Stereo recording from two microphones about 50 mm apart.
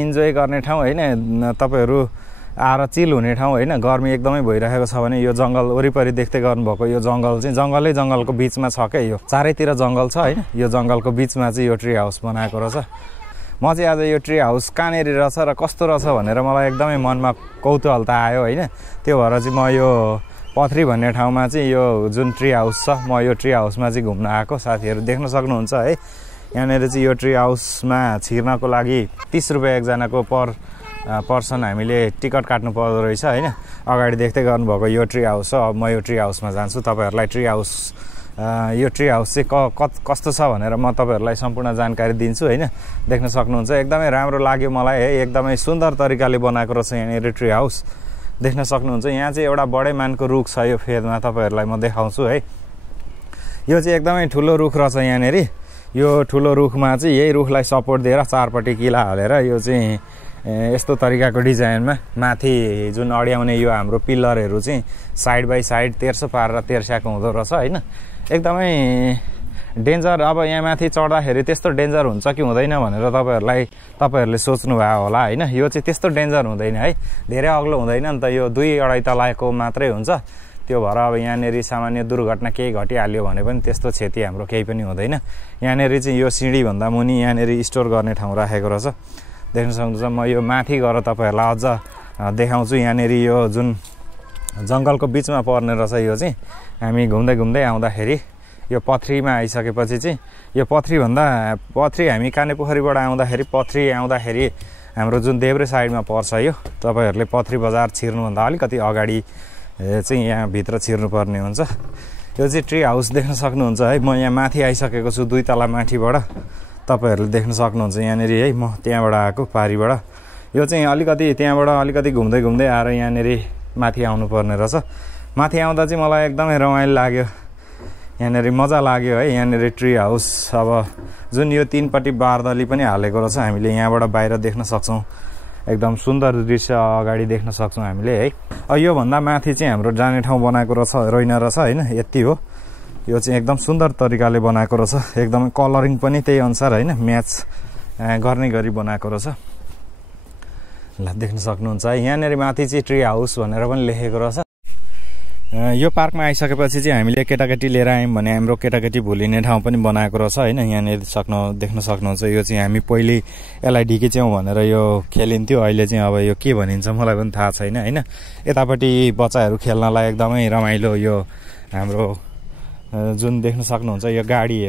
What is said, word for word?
enjoy गर्ने ठाउँ हैन तपाईहरु आएर चिल हुने ठाउँ हैन गर्मी एकदमै भइरहेको छ भने यो जंगल वरिपरि देख्दै गर्नुभएको यो जंगल चाहिँ जंगलै जंगलको बीचमा छ के यो चारैतिर जंगल छ हैन यो जंगलको बीचमा चाहिँ यो ट्री हाउस बनाएको रहेछ म चाहिँ आज यो ट्री हाउस कहाँनेर रहेछ र कस्तो रहेछ भनेर मलाई एकदमै मनमा कौतूहलता आयो हैन त्यो भएर चाहिँ म यो पथरी भन्ने ठाउँमा चाहिँ यो जुन ट्री हाउस छ म यो ट्री हाउसमा चाहिँ घुम्न आएको साथीहरु देख्न सक्नुहुन्छ है यहाँनेर चाहिँ यो ट्री हाउसमा छिर्नको लागि तीस रुपैयाँ एकजनाको पर पर्सन हामीले टिकट काट्नु पर्दो रहेछ हैन अगाडि देख्दै गर्नुभएको यो ट्री हाउस हो अब म यो ट्री हाउसमा जान्छु तपाईहरुलाई ट्री हाउस यो ट्री हाउस चाहिँ कस्तो छ भनेर म तपाईहरुलाई सम्पूर्ण जानकारी दिन्छु हैन देख्न सक्नुहुन्छ एकदमै राम्रो लाग्यो मलाई है एकदमै सुन्दर तरिकाले बनाएको रहेछ यहाँनेर ट्री हाउस देख्न सक्नुहुन्छ यहाँ चाहिँ एउटा बडै मानको रुख छ यो फेदमा तपाईहरुलाई म देखाउँछु है यो चाहिँ एकदमै ठुलो रुख रहेछ यहाँनेर यो ठुलो रुखमा चाहिँ यही रुखलाई सपोर्ट दिएर चारपट्टि किला हालेर यो चाहिँ यस्तो तरिकाको डिजाइनमा माथि जुन अड्याउने यो हाम्रो पिलरहरु चाहिँ साइड बाइ साइड तेर्सो पारेर तेर्स्याएको हुँदो रहेछ हैन एकदमै डेन्जर अब यहाँ माथि चढ्दाखेरि त्यस्तो डेन्जर हुन्छ कि हुँदैन भनेर तपाईहरुलाई तपाईहरुले सोच्नु भयो होला हैन यो चाहिँ त्यस्तो डेन्जर हुँदैन है धेरै अग्लो हुँदैन नि त यो दुई अढाई तलाको मात्रै हुन्छ त्यो भएर अब यहाँनेरि सामान्य दुर्घटना केही घटिहाल्यो भने पनि त्यस्तो क्षति हाम्रो केही पनि हुँदैन यहाँनेरि चाहिँ यो सिडी भन्दा मुनि यहाँनेरि स्टोर गर्ने ठाउँ राखेको रहेछ देख्न सक्नुहुन्छ म यो माथि गएर तपाईहरुलाई अझ देखाउँछु यहाँनेरि यो जुन जंगलको बीचमा पर्ने रहेछ यो चाहिँ हामी घुम्दै घुम्दै आउँदाखेरि यो पथरीमा आइसकेपछि चाहिँ यो पथरी भन्दा पथरी हामी कानेपोखरीबाट आउँदाखेरि पथरी आउँदाखेरि हाम्रो जुन देब्रे साइडमा पर्छ यो तपाईहरुले पथरी बजार छिर्नु भन्दा अलिकति अगाडि चाहिँ यहाँ भित्र छिर्नु पर्ने हुन्छ यो चाहिँ ट्री हाउस देख्न सक्नुहुन्छ है म यहाँ माथि आइसकेको छु दुई तला माथिबाट तपाईहरुले देख्न सक्नुहुन्छ यहाँनेरि है म त्यहाँबाट आएको पारीबाट यो चाहिँ अलिकति त्यहाँबाट अलिकति घुम्दै घुम्दै आएर यहाँनेरि माथि आउनु पर्ने रहेछ माथि आउँदा चाहिँ मलाई एकदमै रमाइलो लाग्यो यहाँनेरि मजा लाग्यो है यहाँनेरि ट्री हाउस अब जुन यो तीनपट्टि बारदली पनि हालेको रहेछ हामीले यहाँबाट बाहिर देख्न सक्छौं एकदम सुन्दर दृश्य अगाडि देख्न सक्छौं हामीले है यो भन्दा माथि चाहिँ हाम्रो जाने ठाउँ बनाएको रहेछ रैन रहेछ हैन यति हो यो चाहिँ एकदम सुन्दर तरिकाले बनाएको रहेछ एकदमै कलरिङ पनि त्यही अनुसार हैन म्याच गर्ने गरी बनाएको रहेछ ल देख्न सक्नुहुन्छ है यहाँनेरि माथि चाहिँ ट्री हाउस भनेर पनि लेखेको रहेछ यो पार्कमा आइसकेपछि चाहिँ हामीले केटाकेटी लिएर आयौं भने हाम्रो केटाकेटी भुलिने ठाउँ पनि बनाएको रहेछ हैन यहाँनेरि सक्नु देख्न सक्नुहुन्छ यो चाहिँ हामी पहिले यसलाई ढिकेच्याउ भनेर यो खेलिन्थ्यो अहिले चाहिँ अब यो के भनिन्छ मलाई पनि थाहा छैन हैन यतापट्टि बच्चाहरु खेल्नलाई एकदमै रमाइलो यो हाम्रो जुन देख्न सक्नुहुन्छ यो गाडी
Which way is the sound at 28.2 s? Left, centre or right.
Left.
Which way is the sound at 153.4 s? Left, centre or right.
Left.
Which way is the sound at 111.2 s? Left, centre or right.
Left.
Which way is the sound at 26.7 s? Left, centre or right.
Left.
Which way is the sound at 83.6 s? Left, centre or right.
Left.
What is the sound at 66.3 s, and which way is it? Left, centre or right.
Speech, left.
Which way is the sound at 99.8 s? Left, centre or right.
Left.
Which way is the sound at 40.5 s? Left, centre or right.
Left.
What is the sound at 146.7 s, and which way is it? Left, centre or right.
Speech, left.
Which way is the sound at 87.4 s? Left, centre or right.
Left.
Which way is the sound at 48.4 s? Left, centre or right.
Left.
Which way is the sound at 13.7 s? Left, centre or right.
Left.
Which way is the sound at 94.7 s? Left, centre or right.
Left.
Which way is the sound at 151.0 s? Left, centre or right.
Left.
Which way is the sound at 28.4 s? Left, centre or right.
Left.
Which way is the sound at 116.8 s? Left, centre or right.
Left.